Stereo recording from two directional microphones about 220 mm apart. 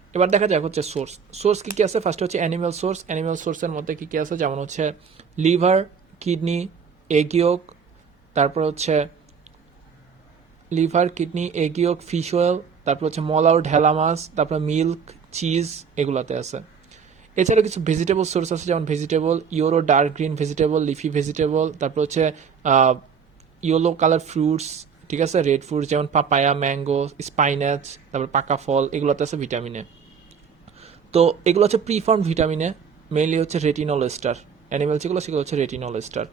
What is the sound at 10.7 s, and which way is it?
Speech, 30° right (ahead or behind).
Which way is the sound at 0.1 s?
30° right (ahead or behind).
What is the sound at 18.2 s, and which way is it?
Speech, 30° right (ahead or behind).